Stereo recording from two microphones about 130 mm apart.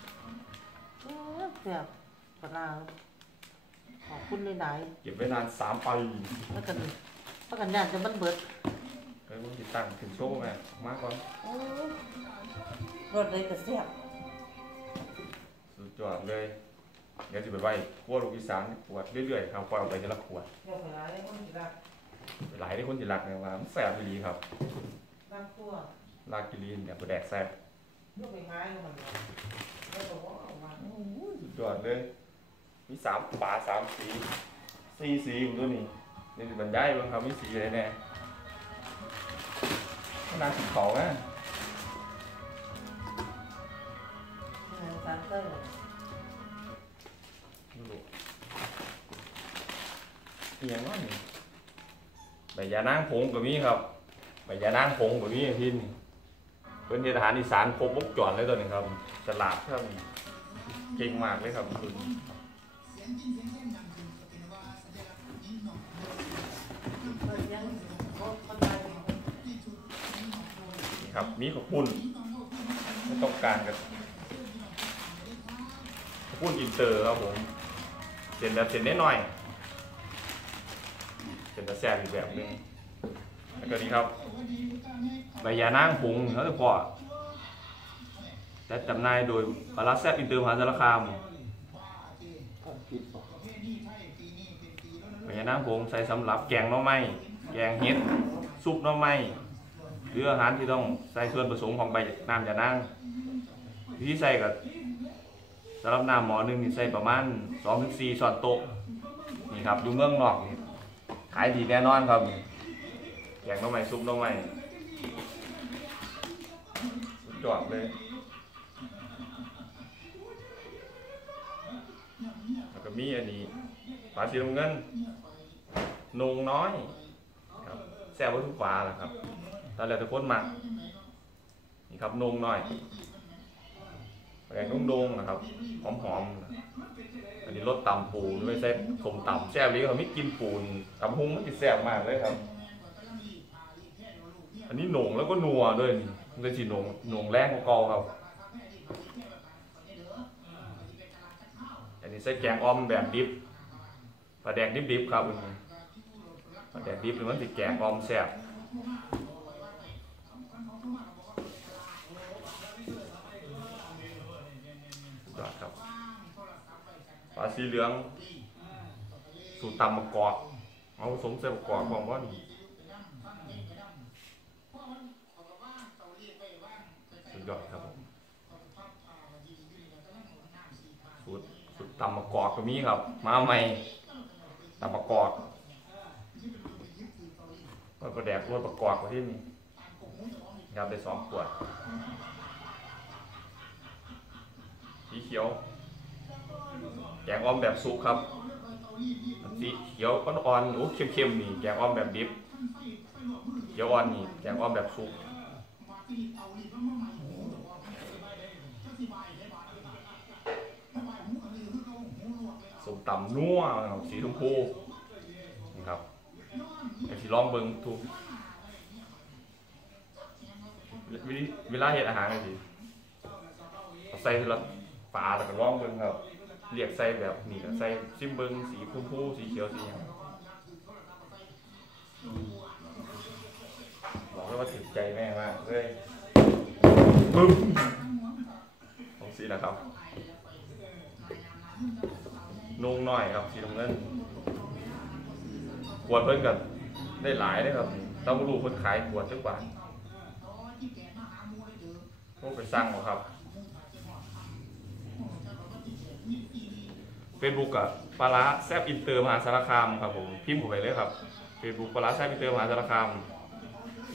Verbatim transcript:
เสียปลาขอบคุณหลายๆเก็บไว้นานสามปีแล้วกันแล้วกันยันจะมันเบิดเออมันติดตั้งถึงโชว์ไงมากกว่ารถเลยกระเสียบสุดยอดเลยเดี๋ยวจะไปไว้ขวดลูกอีสานขวดเรื่อยๆครับขวดเอาไปจะละขวดเวลาได้คนจิรักหลายได้คนจิรักเนี่ยว่าแซ่บดีครับลากตัวลากกิลีนแบบตัวแดกแซ่บยกไปหายมันแล้วตัวออกมาสุดยอดเลยมีสามฝาสามสีสี่สีของตัวนี้นี่บรรยายบ้างครับมีสีอะไรแน่น่าสีขาวนะสามเส้นอีกอย่างน้อยนี่ใบยานางผงกับมีครับใบยานางผงกับมีที่นี่เป็นทหารอีสานครบวงจรเลยตัวนี้ครับฉลาดครับเก่งมากเลยครับคุณนี่ครับมีขอบคุณไม่ต้องการกันขอบคุณอินเตอร์ครับผมเส้นแบบเส้นน้อยเส้นตะแซ่บอีกแบบนึงแล้วก็นี่ครับใบยานางผงแล้วก็พอแต่จำหน่ายโดยปลาแซ่บอินเตอร์มหาสารคามใบยานางผงใช้สำหรับแกงหน่อไม้แกงเห็ดซุปหน่อไม้หรืออาหารที่ต้องใส่ส่วนผสมของใบน้ำยานางวิธีใส่กับสำหรับน้ำหม้อหนึ่งนี่ใส่ประมาณสองถึงสี่ช้อนโต๊ะนี่ครับอยู่เมืองนอกนี่ขายดีแน่นอนครับแกงหน่อไม้ซุปหน่อไม้สุดยอดเลยแล้วก็มีอันนี้ฝาสีน้ำเงินนงน้อยครับแซ่บทุกฝาแหละครับตอนแรกทุกคนมานี่ครับนงน้อยแกงนุ่งดงนะครับหอมๆอันนี้รสตำปูไม่ใช่สมตำแซ่บเลยเขาไม่กินปูนตำหุ้งมันกินแซ่บมากเลยครับอันนี้หนงแล้วก็นัวด้วยมันจะสีหนงหนงแรงของกอครับอันนี้ใส่แกงออมแบบดิบปลาแดกดิบๆครับปลาแดกดิบหรือมันติดแกงออมแซ่บครับปลาสีเหลืองสูตรตำมะกอกเอาผสมใส่มะกอกความว่านี่สุดยอดครับสูตรสูตรตำมะกอกก็มีครับมาใหม่ตำมะกอกก็ประแดกรวดมะกอกมาที่นี่ครับได้สองขวดสีเขียวแกงออมแบบซุปครับสีเขียวอ่อนๆโอ้เข้มๆนี่แกงออมแบบดิบเขียวอ่อนนี่แกงออมแบบซุปส้มตำนัวสีชมพูนะครับไอ้ที่ลองเบิ้งถูกเวลาเห็ดอาหารเลยสิใส่ละฝาแล้วก็ร่องเบิ้งครับเรียกใส่แบบนี้ก็ใส่ซิมเบิ้งสีชมพูสีเขียวสีบอกเลยว่าถึงใจแม่มากเลยบึ้มของสีนะครับนุ่งหน่อยครับสีน้ำเงินขวดเพิ่นกันได้หลายเลยครับต้องรู้คนขายขวดจักบาทพวกไปสั่งหรอครับเฟซบุ๊กกับปลาร้าแซ่บอินเตอร์มหาสารคามครับผมพิมพ์ผมไปเลยครับเฟซบุ๊กปลาร้าแซ่บอินเตอร์มหาสารคาม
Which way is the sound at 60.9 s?
Centre (ahead or behind).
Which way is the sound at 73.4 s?
5° right (ahead or behind).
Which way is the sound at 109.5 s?
Centre (ahead or behind).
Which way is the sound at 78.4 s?
5° left (ahead or behind).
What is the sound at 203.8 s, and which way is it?
A man's voice, centre (ahead or behind).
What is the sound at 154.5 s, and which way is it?
Speech, centre (ahead or behind).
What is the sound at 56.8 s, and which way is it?
A man's voice, centre (ahead or behind).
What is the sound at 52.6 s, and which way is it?
A man's voice, centre (ahead or behind).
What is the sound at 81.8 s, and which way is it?
Speech, 5° left (ahead or behind).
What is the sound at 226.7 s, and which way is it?
A man's voice, centre (ahead or behind).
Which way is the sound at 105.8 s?
Centre (ahead or behind).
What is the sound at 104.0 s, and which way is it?
A man's voice, centre (ahead or behind).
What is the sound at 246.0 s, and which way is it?
Speech, centre (ahead or behind).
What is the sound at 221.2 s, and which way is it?
A man's voice, 5° right (ahead or behind).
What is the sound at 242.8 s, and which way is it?
Speech, 5° right (ahead or behind).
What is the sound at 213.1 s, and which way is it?
A man's voice, centre (ahead or behind).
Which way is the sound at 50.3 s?
Centre (ahead or behind).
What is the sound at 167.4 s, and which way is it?
Speech, centre (ahead or behind).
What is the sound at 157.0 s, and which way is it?
Speech, 5° right (ahead or behind).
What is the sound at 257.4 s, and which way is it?
Speech, centre (ahead or behind).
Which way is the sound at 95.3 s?
Centre (ahead or behind).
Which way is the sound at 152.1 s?
Centre (ahead or behind).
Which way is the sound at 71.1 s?
5° right (ahead or behind).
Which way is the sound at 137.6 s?
Centre (ahead or behind).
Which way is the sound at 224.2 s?
5° right (ahead or behind).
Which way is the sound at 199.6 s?
Centre (ahead or behind).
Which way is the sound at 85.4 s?
Centre (ahead or behind).